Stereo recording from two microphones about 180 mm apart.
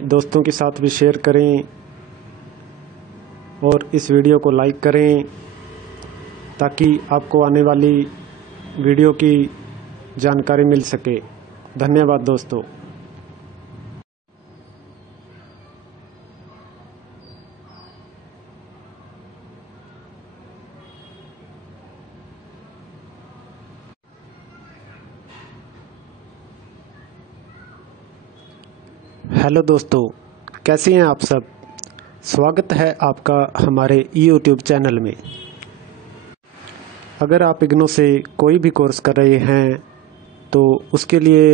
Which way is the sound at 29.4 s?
60° right (ahead or behind).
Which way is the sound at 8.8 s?
45° right (ahead or behind).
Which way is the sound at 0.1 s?
50° right (ahead or behind).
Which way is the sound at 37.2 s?
60° right (ahead or behind).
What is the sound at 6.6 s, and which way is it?
Speech, 45° right (ahead or behind).